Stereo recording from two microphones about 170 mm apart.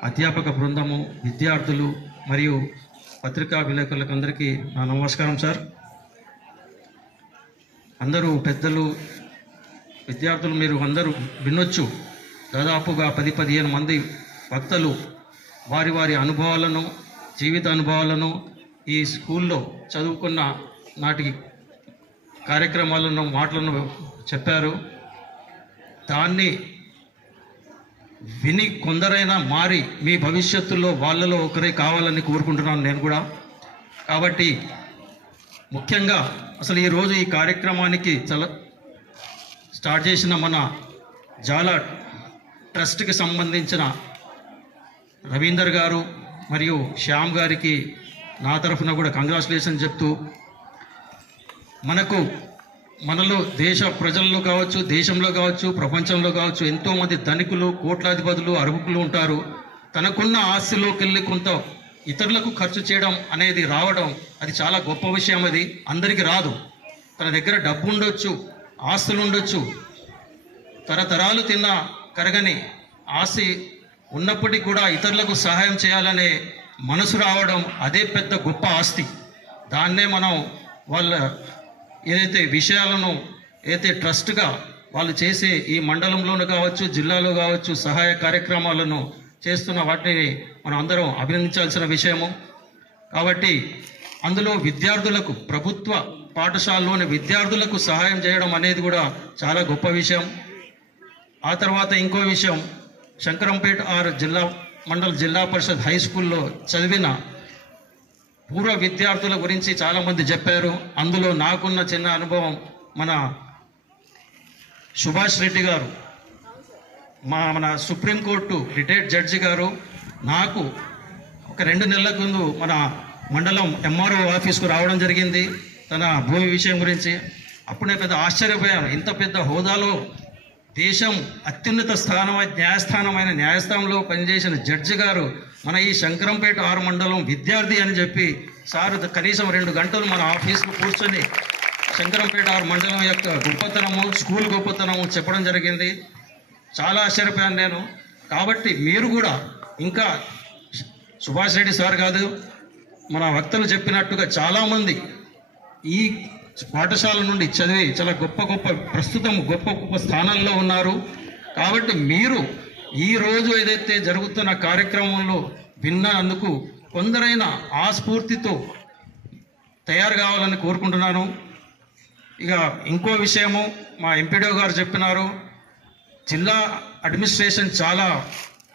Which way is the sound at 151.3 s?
90° left.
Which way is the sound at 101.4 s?
90° left.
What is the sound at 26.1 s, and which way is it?
A man's voice, 90° left.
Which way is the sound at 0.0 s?
90° left.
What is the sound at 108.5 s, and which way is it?
A man's voice, 90° left.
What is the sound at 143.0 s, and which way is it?
Speech, 75° left (ahead or behind).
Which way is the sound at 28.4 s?
90° left.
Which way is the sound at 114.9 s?
90° left.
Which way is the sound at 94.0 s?
75° left (ahead or behind).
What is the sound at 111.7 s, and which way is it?
A man's voice, 90° left.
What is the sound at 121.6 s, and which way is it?
A man's voice, 90° left.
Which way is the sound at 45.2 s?
90° left.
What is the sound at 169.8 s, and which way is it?
A man's voice, 90° left.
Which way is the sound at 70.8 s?
90° left.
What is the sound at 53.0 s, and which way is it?
A man's voice, 90° left.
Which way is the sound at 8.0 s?
90° left.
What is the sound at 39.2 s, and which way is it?
A man's voice, 65° left (ahead or behind).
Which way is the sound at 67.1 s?
90° left.